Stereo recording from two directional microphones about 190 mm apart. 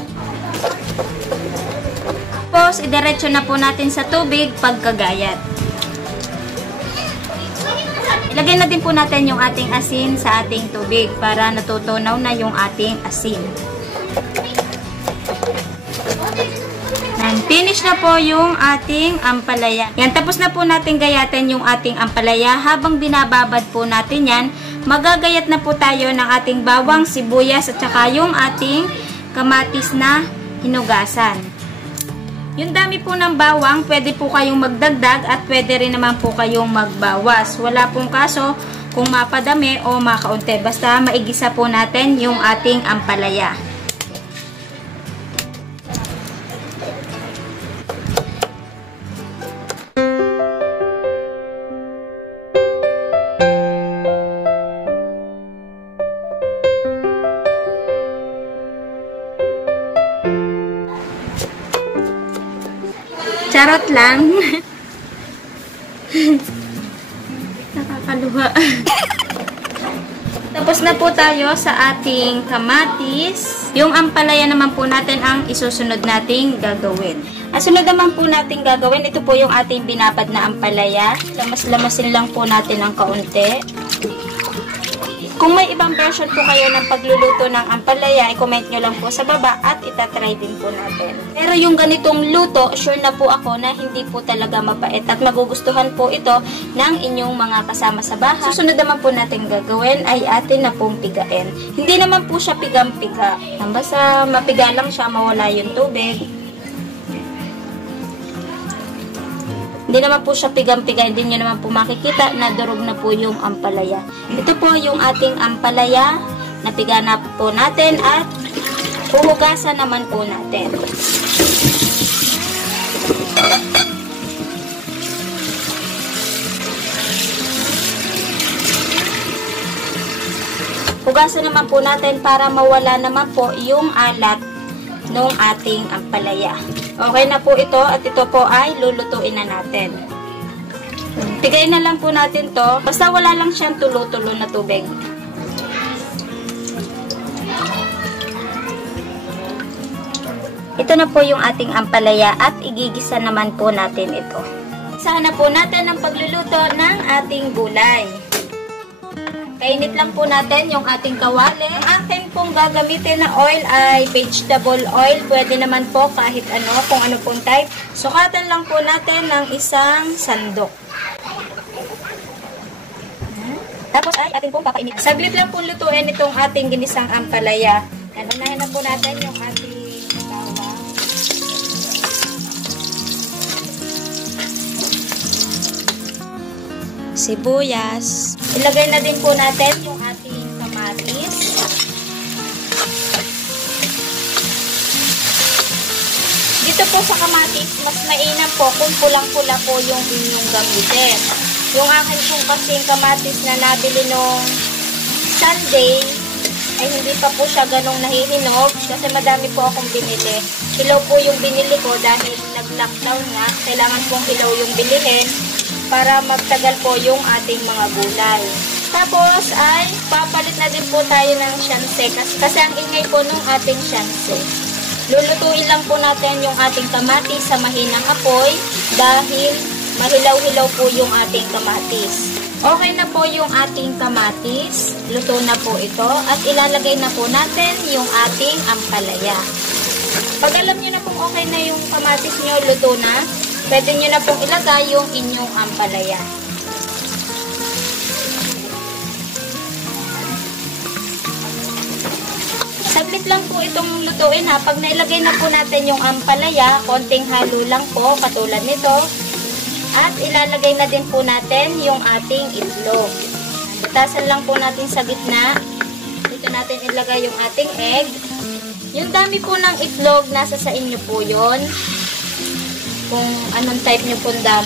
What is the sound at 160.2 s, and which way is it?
A woman's voice, 25° right (ahead or behind).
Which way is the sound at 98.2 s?
25° right (ahead or behind).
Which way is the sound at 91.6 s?
25° right (ahead or behind).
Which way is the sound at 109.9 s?
25° right (ahead or behind).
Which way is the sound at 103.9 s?
20° right (ahead or behind).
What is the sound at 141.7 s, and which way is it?
Speech, 30° right (ahead or behind).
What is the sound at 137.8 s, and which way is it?
Speech, 30° right (ahead or behind).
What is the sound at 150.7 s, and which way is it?
A woman's voice, 5° right (ahead or behind).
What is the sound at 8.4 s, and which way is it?
A woman's voice, 5° left (ahead or behind).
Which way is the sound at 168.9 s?
30° right (ahead or behind).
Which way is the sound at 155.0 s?
30° right (ahead or behind).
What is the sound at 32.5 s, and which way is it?
A woman's voice, centre (ahead or behind).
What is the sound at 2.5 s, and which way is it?
A woman's voice, centre (ahead or behind).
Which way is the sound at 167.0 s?
40° right (ahead or behind).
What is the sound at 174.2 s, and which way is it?
Speech, 35° right (ahead or behind).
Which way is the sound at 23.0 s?
Centre (ahead or behind).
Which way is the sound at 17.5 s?
Centre (ahead or behind).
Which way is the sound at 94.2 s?
30° right (ahead or behind).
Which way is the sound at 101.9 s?
30° right (ahead or behind).